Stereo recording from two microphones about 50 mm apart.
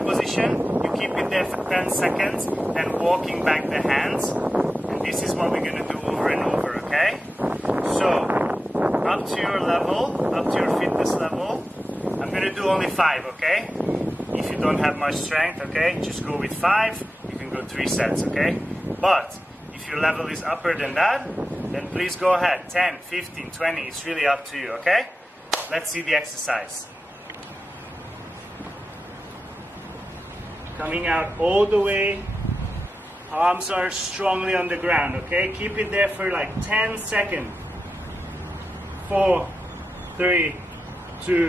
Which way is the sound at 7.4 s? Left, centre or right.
Right.